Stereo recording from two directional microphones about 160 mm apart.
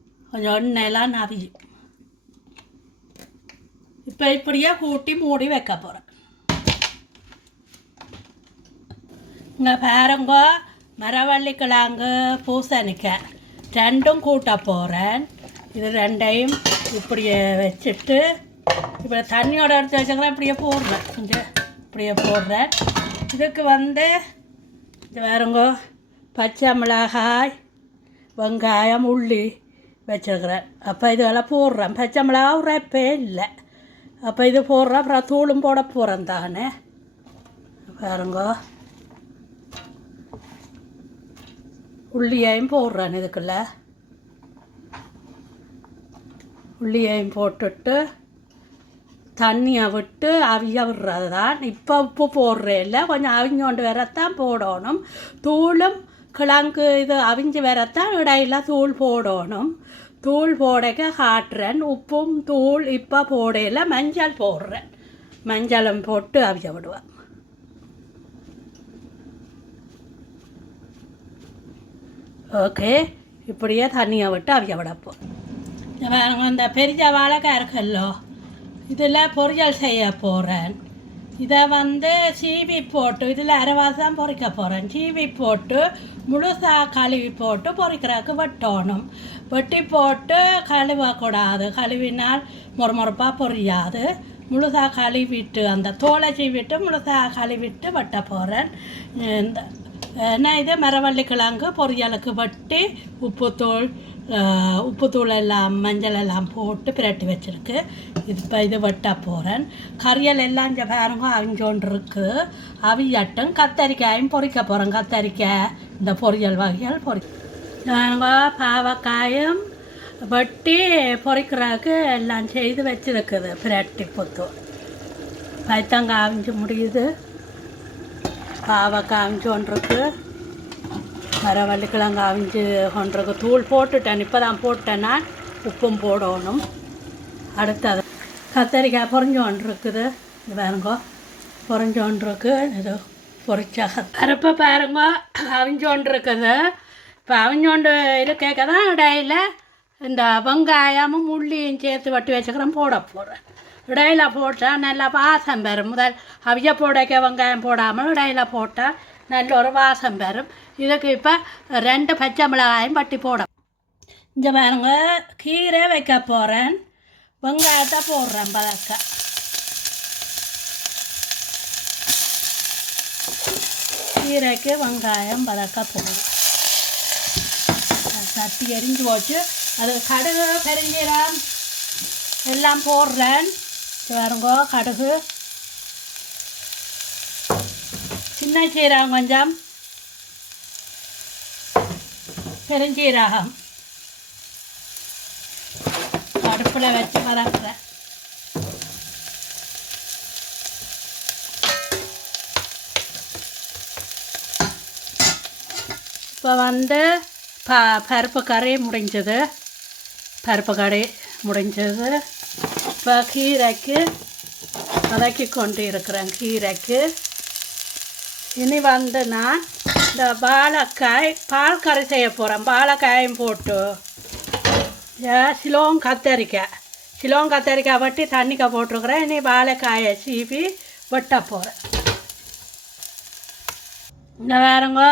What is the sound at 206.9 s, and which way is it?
Frying, 5° left (ahead or behind).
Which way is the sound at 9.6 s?
40° left (ahead or behind).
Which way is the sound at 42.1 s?
20° left (ahead or behind).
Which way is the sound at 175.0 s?
45° left (ahead or behind).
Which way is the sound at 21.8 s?
45° left (ahead or behind).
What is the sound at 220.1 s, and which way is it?
Speech, 15° right (ahead or behind).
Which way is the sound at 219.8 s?
Centre (ahead or behind).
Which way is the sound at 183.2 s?
50° left (ahead or behind).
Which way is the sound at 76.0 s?
35° left (ahead or behind).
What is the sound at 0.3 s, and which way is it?
Speech, 50° left (ahead or behind).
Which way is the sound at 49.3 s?
20° left (ahead or behind).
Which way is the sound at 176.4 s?
5° left (ahead or behind).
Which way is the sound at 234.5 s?
10° left (ahead or behind).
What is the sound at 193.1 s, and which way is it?
Frying, 45° left (ahead or behind).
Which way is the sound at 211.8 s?
20° right (ahead or behind).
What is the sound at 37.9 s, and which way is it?
Speech, 20° left (ahead or behind).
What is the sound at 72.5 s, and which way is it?
Speech, 10° left (ahead or behind).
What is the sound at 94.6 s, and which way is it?
A woman's voice, 40° left (ahead or behind).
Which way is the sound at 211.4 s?
10° right (ahead or behind).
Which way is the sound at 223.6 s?
15° right (ahead or behind).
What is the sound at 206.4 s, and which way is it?
Frying, 20° left (ahead or behind).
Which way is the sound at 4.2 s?
50° left (ahead or behind).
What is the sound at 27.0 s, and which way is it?
Speech, centre (ahead or behind).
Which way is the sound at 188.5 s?
50° left (ahead or behind).